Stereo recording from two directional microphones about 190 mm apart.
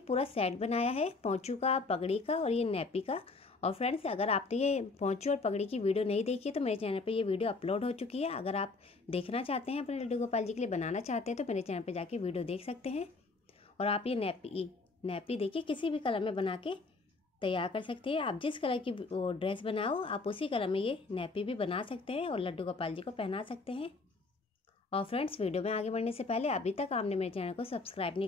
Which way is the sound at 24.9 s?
30° left (ahead or behind).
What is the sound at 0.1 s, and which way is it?
Speech, 30° left (ahead or behind).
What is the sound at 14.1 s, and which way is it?
A woman's voice, 30° left (ahead or behind).